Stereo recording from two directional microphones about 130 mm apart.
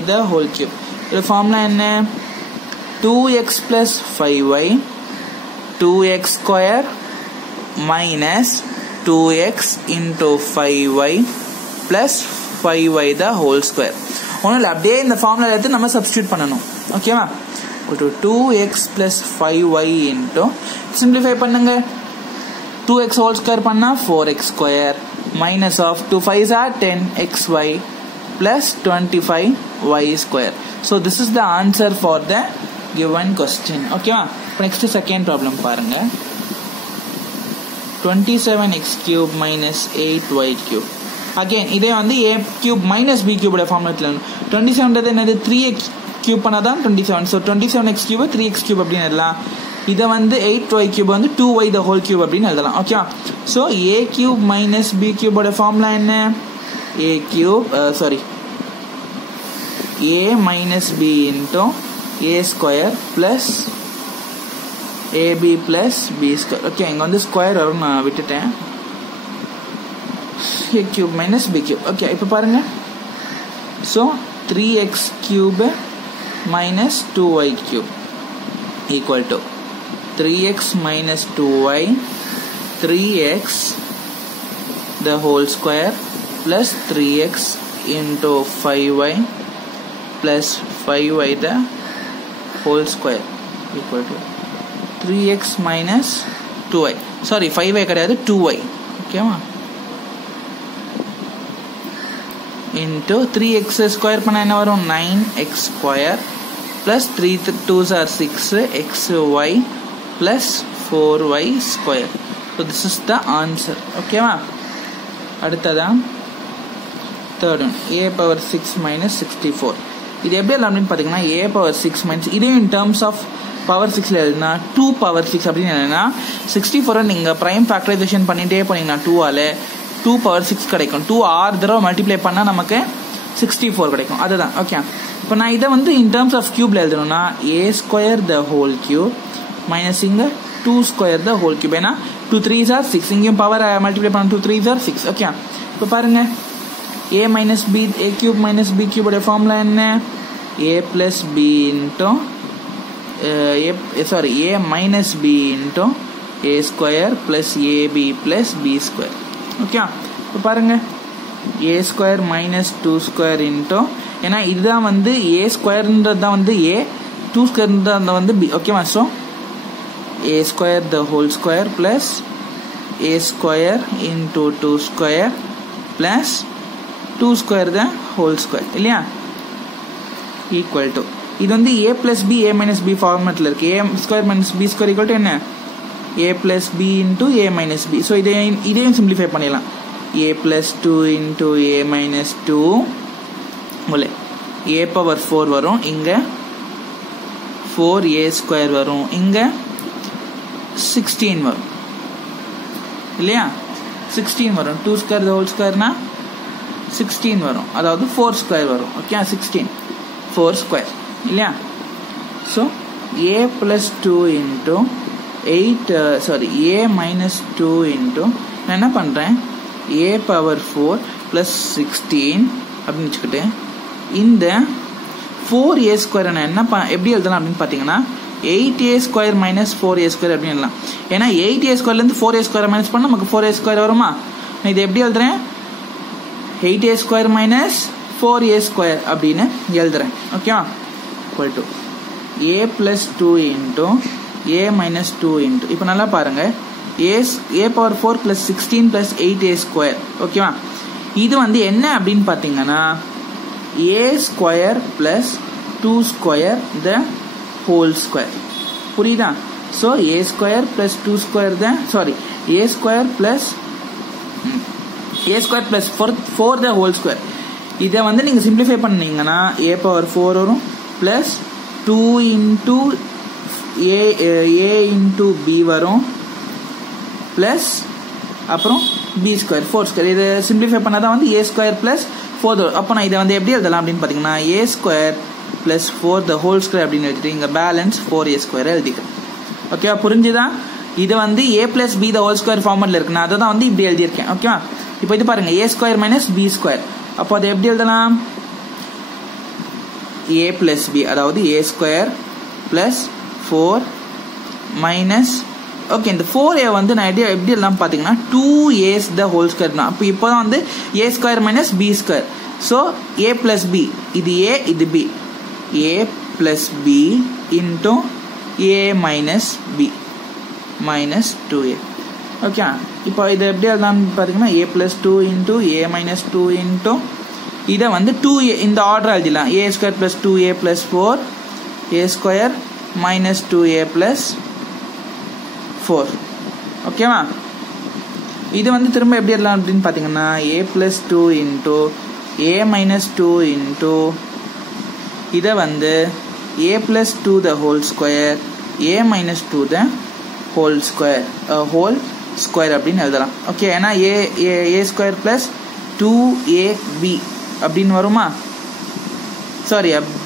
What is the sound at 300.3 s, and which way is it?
A woman's voice, 15° right (ahead or behind).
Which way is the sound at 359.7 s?
10° right (ahead or behind).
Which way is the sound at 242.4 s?
20° right (ahead or behind).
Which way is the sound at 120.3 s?
25° right (ahead or behind).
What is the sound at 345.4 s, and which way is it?
A man's voice, 10° right (ahead or behind).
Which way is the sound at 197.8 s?
10° right (ahead or behind).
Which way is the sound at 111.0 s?
10° right (ahead or behind).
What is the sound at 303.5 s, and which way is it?
A woman's voice, 10° right (ahead or behind).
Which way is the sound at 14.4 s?
25° right (ahead or behind).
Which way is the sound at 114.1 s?
15° right (ahead or behind).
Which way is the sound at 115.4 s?
30° right (ahead or behind).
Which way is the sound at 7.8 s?
15° right (ahead or behind).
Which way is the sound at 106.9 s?
Centre (ahead or behind).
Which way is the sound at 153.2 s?
20° right (ahead or behind).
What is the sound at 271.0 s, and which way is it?
Speech, 20° right (ahead or behind).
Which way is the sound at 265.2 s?
15° right (ahead or behind).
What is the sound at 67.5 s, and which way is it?
Speech, 15° right (ahead or behind).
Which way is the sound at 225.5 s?
10° right (ahead or behind).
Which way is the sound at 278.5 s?
20° right (ahead or behind).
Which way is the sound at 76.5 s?
25° right (ahead or behind).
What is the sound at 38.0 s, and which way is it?
Speech, 35° right (ahead or behind).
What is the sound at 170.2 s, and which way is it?
Speech, 15° right (ahead or behind).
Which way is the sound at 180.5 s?
20° right (ahead or behind).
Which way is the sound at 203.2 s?
15° right (ahead or behind).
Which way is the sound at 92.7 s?
15° right (ahead or behind).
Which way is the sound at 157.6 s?
15° right (ahead or behind).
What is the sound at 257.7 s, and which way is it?
Speech, 35° right (ahead or behind).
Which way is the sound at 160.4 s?
20° right (ahead or behind).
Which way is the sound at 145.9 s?
30° right (ahead or behind).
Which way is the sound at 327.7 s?
10° right (ahead or behind).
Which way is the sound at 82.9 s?
15° right (ahead or behind).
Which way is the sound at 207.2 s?
15° right (ahead or behind).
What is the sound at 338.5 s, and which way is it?
A man's voice, 10° right (ahead or behind).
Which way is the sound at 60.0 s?
30° right (ahead or behind).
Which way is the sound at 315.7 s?
15° right (ahead or behind).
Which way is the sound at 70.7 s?
25° right (ahead or behind).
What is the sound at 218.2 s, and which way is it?
Speech, 15° right (ahead or behind).